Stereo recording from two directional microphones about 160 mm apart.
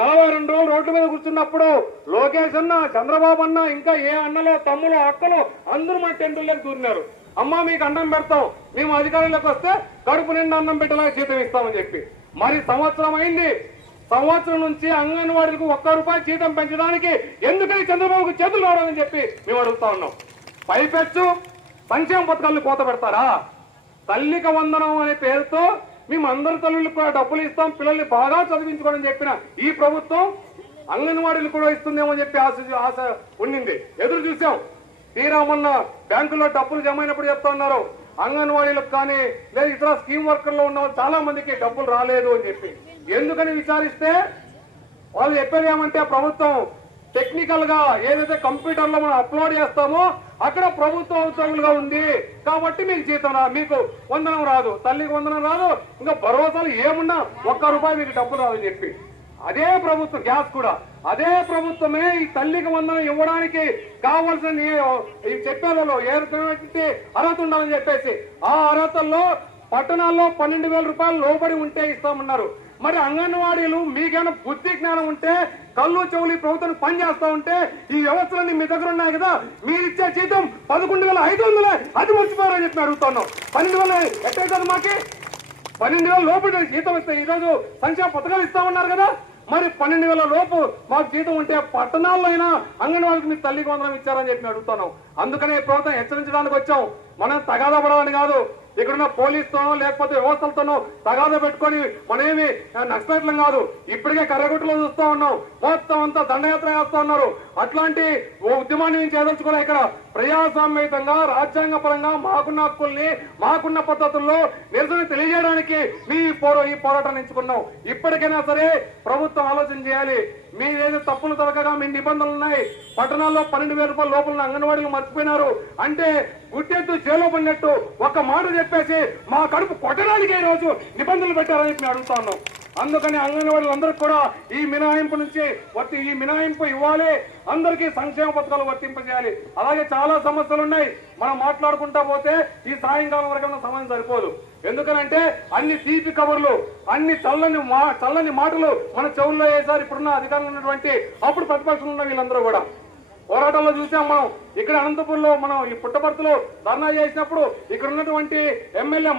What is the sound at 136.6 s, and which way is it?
A man's voice, 30° left (ahead or behind).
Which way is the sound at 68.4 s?
30° left (ahead or behind).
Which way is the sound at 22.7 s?
30° left (ahead or behind).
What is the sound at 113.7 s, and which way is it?
A man's voice, 25° left (ahead or behind).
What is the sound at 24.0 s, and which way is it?
A man's voice, 30° left (ahead or behind).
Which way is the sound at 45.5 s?
25° left (ahead or behind).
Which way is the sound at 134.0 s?
20° left (ahead or behind).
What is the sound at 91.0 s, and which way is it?
A man's voice, 30° left (ahead or behind).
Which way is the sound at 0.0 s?
40° left (ahead or behind).